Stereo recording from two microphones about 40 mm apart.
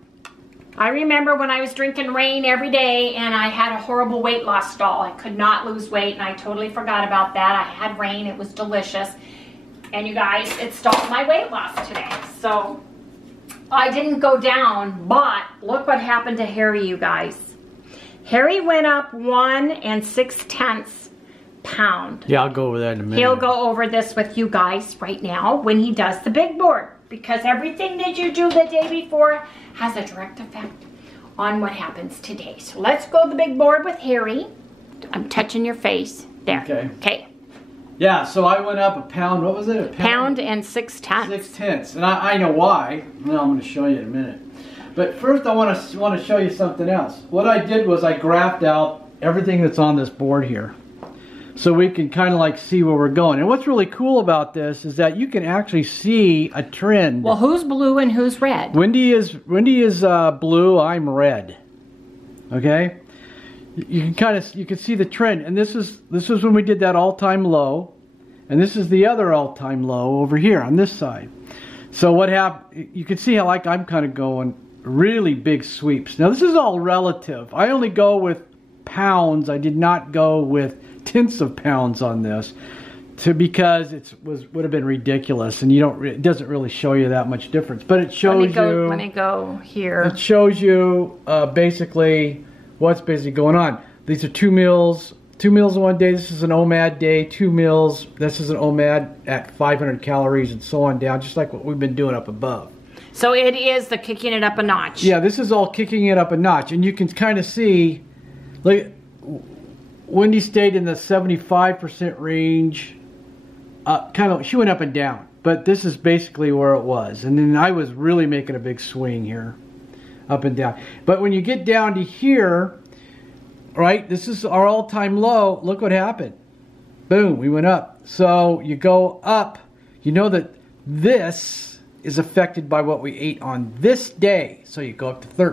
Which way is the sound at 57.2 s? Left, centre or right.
Centre.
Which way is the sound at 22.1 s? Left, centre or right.
Centre.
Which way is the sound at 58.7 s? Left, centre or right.
Left.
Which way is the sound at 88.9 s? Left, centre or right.
Centre.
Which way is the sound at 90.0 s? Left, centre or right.
Left.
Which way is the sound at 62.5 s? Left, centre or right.
Left.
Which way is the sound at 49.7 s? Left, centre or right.
Left.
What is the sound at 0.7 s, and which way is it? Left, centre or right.
A woman's voice, left.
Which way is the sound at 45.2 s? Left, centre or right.
Centre.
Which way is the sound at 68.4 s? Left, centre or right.
Left.